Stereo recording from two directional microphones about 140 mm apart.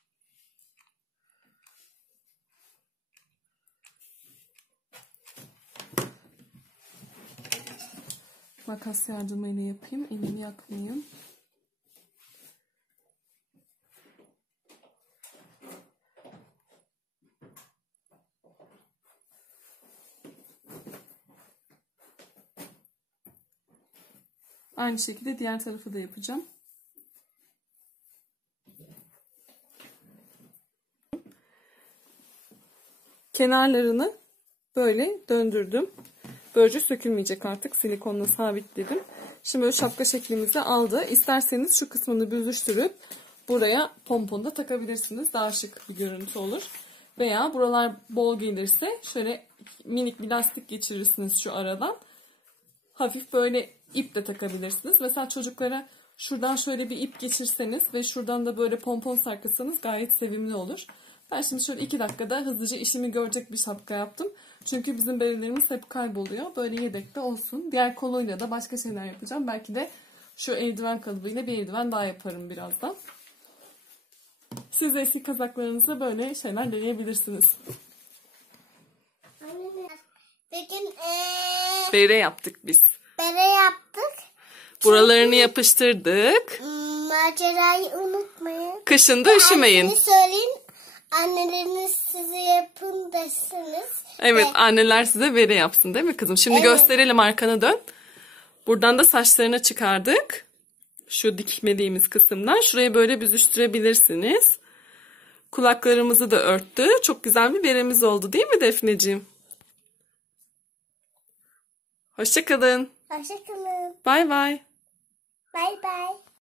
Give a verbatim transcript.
Makas yardımıyla yapayım. Elimi yakmayayım. Aynı şekilde diğer tarafı da yapacağım. Kenarlarını böyle döndürdüm. Böylece sökülmeyecek artık. Silikonla sabitledim. Şimdi böyle şapka şeklimizi aldı. İsterseniz şu kısmını büzüştürüp buraya pompon da takabilirsiniz. Daha şık bir görüntü olur. Veya buralar bol gelirse şöyle minik bir lastik geçirirsiniz şu aradan. Hafif böyle ip de takabilirsiniz. Mesela çocuklara şuradan şöyle bir ip geçirseniz ve şuradan da böyle pompon sarkıtsanız gayet sevimli olur. Ben şimdi şöyle iki dakikada hızlıca işimi görecek bir şapka yaptım. Çünkü bizim berelerimiz hep kayboluyor. Böyle yedekte olsun. Diğer koluyla da başka şeyler yapacağım. Belki de şu eldiven kalıbıyla bir eldiven daha yaparım birazdan. Siz de eski kazaklarınızda böyle şeyler deneyebilirsiniz. Peki, ee... bere yaptık biz. Bere yaptık. Buralarını çünkü yapıştırdık. Macerayı unutmayın. Kışında üşümeyin. Anneni söyleyin. Anneleriniz size yapın desiniz. Evet, ve anneler size bere yapsın değil mi kızım? Şimdi evet, gösterelim, arkana dön. Buradan da saçlarını çıkardık. Şu dikmediğimiz kısımdan. Şurayı böyle büzüştürebilirsiniz. Kulaklarımızı da örttü. Çok güzel bir beremiz oldu değil mi Defneciğim? Hoşça kalın. Hoşça kalın. Bay bay. Bay bay.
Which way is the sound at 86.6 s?
50° right (ahead or behind).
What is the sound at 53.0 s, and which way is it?
A woman's voice, 35° left (ahead or behind).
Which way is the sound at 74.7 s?
35° left (ahead or behind).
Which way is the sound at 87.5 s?
25° right (ahead or behind).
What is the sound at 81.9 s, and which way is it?
Speech, 10° right (ahead or behind).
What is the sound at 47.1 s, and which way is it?
A woman's voice, 35° left (ahead or behind).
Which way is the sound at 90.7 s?
25° right (ahead or behind).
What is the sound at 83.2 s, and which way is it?
A child's voice, 20° right (ahead or behind).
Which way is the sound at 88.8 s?
5° right (ahead or behind).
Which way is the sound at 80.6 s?
30° right (ahead or behind).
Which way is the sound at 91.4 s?
45° right (ahead or behind).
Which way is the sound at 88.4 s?
10° right (ahead or behind).